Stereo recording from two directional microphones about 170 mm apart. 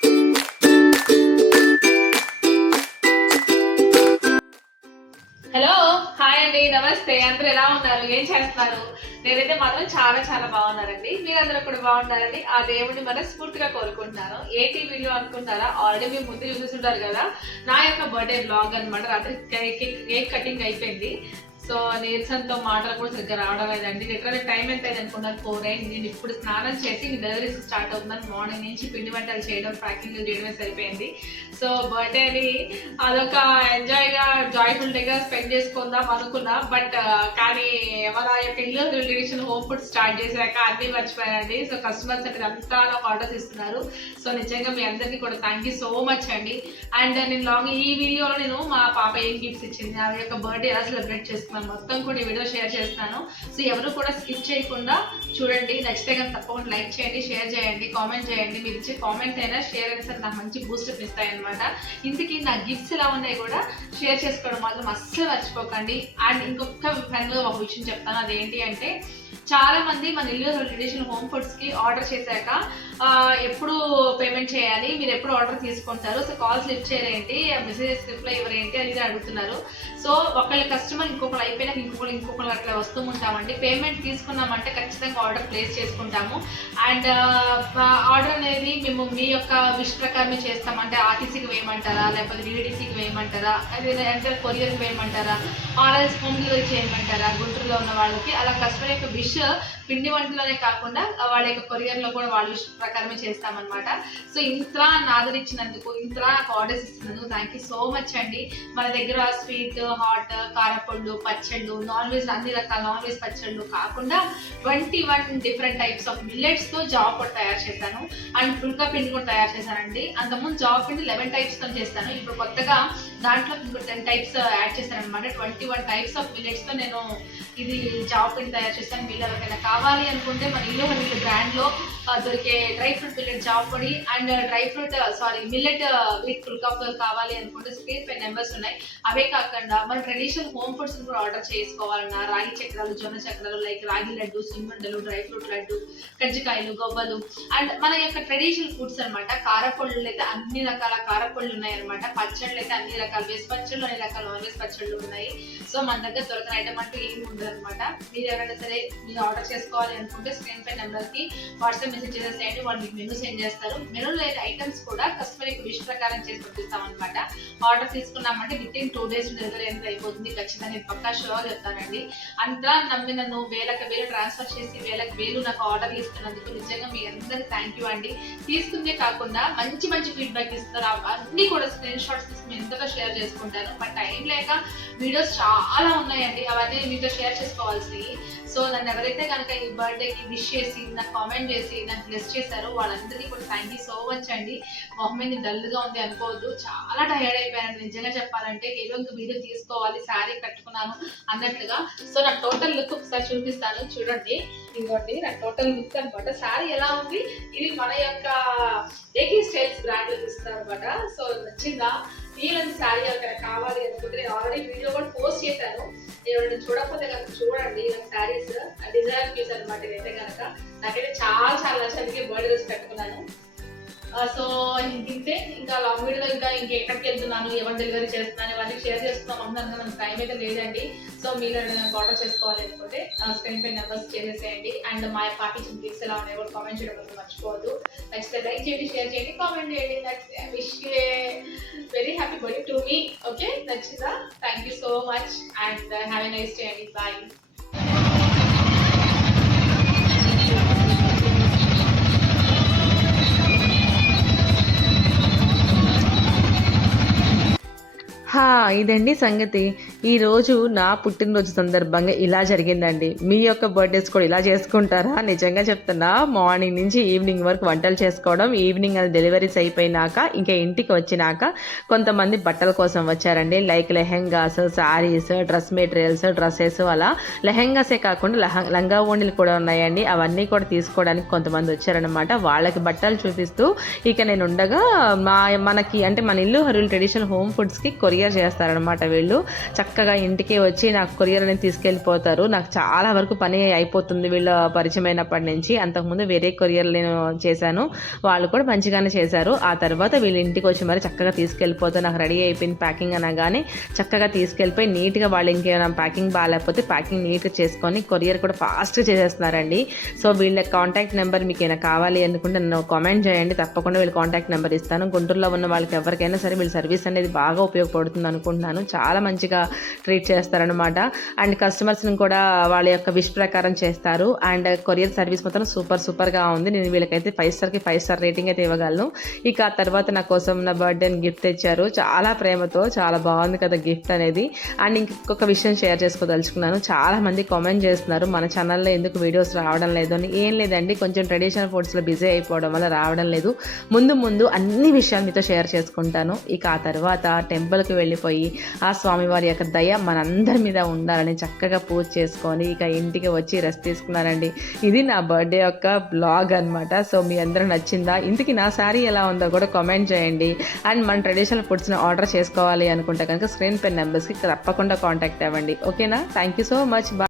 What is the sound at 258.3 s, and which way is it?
A woman's voice, 15° left (ahead or behind).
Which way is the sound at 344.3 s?
15° left (ahead or behind).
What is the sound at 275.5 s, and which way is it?
Speech, 15° left (ahead or behind).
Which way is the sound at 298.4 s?
15° left (ahead or behind).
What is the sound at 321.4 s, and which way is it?
Speech, 15° left (ahead or behind).